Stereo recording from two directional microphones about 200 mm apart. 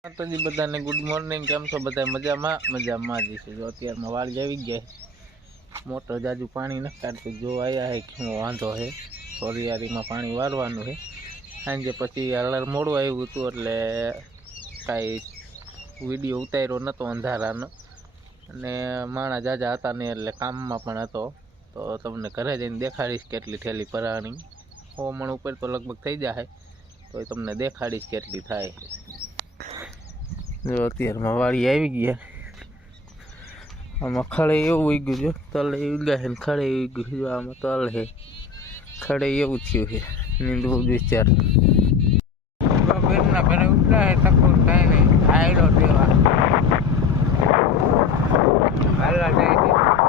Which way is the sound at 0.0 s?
15° right (ahead or behind).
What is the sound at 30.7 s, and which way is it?
Speech, 10° left (ahead or behind).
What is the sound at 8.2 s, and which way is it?
Speech, 10° right (ahead or behind).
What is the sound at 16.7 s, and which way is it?
Speech, 10° right (ahead or behind).